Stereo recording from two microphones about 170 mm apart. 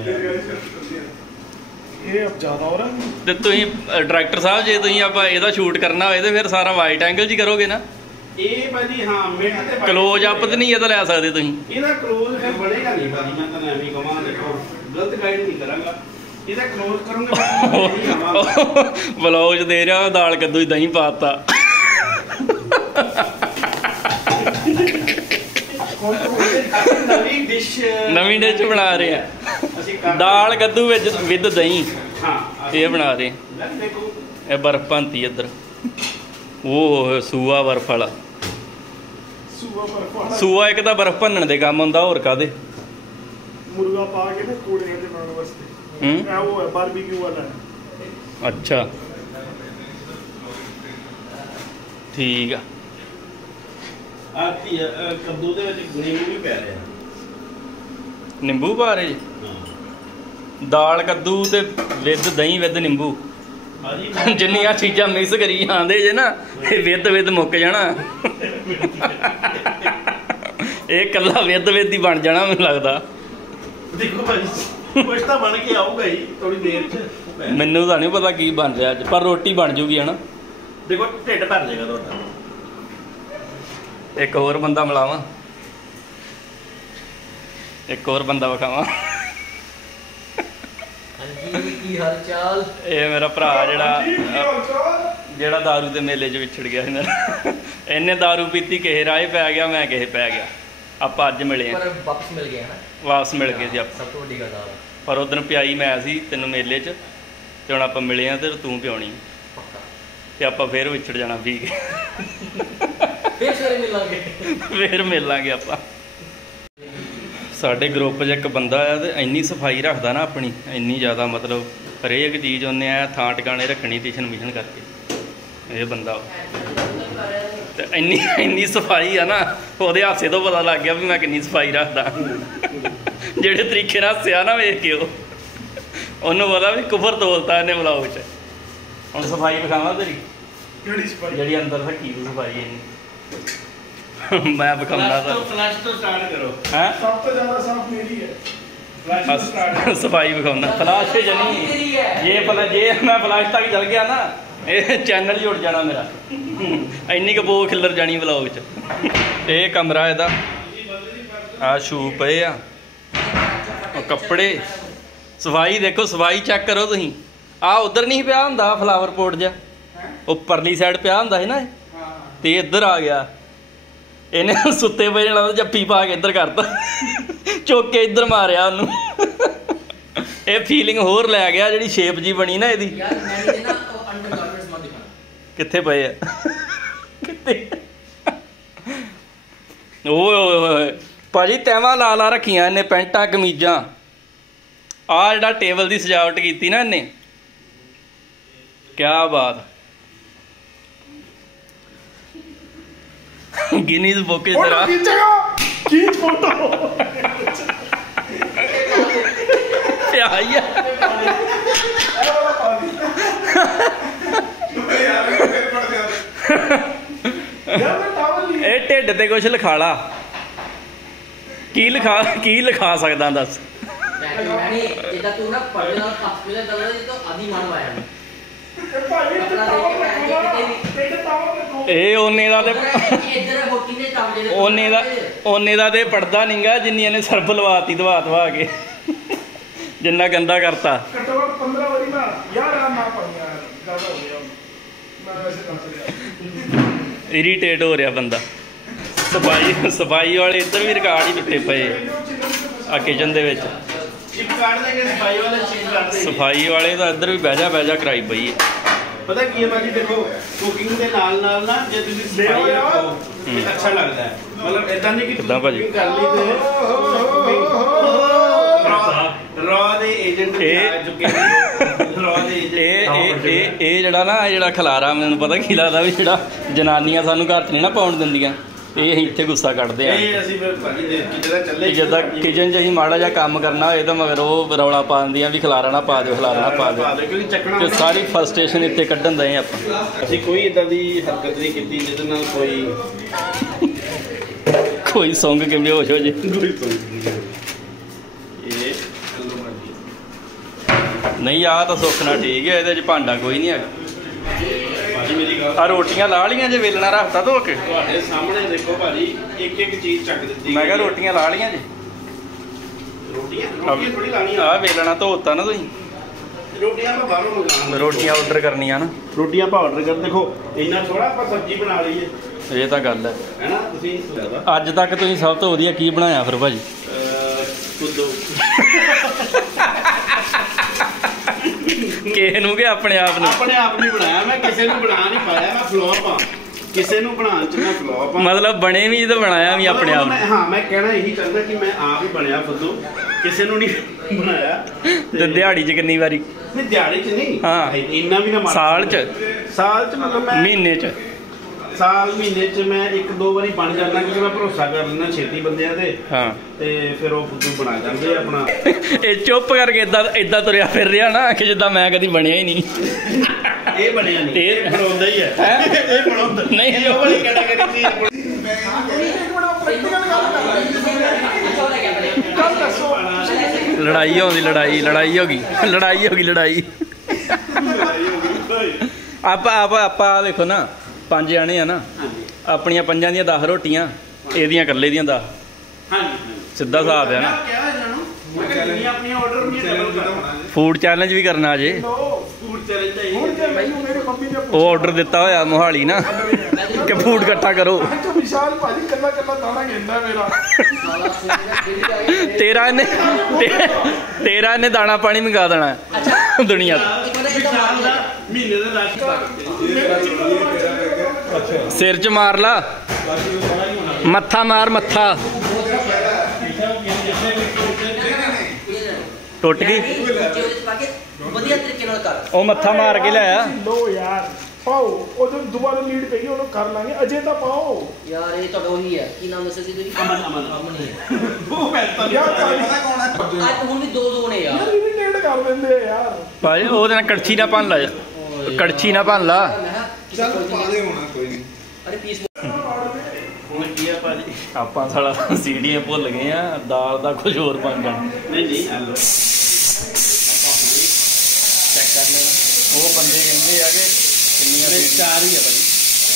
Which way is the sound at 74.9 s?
10° right (ahead or behind).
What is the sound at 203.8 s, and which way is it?
Speech, 20° right (ahead or behind).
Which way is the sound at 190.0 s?
10° right (ahead or behind).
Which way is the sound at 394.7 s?
10° right (ahead or behind).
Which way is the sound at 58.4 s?
Centre (ahead or behind).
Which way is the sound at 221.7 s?
10° right (ahead or behind).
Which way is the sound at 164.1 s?
Centre (ahead or behind).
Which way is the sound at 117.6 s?
5° right (ahead or behind).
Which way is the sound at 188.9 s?
15° right (ahead or behind).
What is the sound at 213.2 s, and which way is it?
Chuckle, 15° right (ahead or behind).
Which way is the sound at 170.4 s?
15° right (ahead or behind).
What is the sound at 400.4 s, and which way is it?
A man's voice, 10° right (ahead or behind).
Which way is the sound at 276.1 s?
25° right (ahead or behind).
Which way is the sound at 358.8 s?
15° right (ahead or behind).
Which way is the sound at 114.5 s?
10° right (ahead or behind).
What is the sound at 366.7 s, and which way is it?
Speech, 50° right (ahead or behind).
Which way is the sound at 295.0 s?
25° right (ahead or behind).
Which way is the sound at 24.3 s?
5° left (ahead or behind).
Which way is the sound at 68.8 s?
15° right (ahead or behind).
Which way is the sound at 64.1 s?
5° right (ahead or behind).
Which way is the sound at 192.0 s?
10° right (ahead or behind).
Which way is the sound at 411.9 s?
35° right (ahead or behind).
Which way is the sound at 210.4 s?
5° left (ahead or behind).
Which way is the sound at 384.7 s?
Centre (ahead or behind).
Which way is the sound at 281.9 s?
20° right (ahead or behind).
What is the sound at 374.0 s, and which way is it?
A man's voice, centre (ahead or behind).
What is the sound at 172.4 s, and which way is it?
Speech, 5° right (ahead or behind).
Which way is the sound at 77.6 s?
15° right (ahead or behind).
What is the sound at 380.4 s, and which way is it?
A man's voice, 30° left (ahead or behind).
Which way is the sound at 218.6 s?
15° right (ahead or behind).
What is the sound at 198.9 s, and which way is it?
Speech, 10° right (ahead or behind).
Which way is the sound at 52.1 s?
5° right (ahead or behind).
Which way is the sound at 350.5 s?
20° right (ahead or behind).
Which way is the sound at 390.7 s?
5° right (ahead or behind).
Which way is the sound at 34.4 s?
5° left (ahead or behind).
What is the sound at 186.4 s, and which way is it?
Giggle, 10° left (ahead or behind).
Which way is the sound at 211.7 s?
10° right (ahead or behind).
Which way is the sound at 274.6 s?
5° right (ahead or behind).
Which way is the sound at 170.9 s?
5° left (ahead or behind).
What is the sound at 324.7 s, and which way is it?
A man's voice, 20° right (ahead or behind).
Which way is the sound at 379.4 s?
10° right (ahead or behind).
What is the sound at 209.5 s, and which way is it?
Laughter, 15° left (ahead or behind).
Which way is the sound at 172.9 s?
10° left (ahead or behind).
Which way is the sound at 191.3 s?
20° right (ahead or behind).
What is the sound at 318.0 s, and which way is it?
A man's voice, 10° right (ahead or behind).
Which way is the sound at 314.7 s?
5° right (ahead or behind).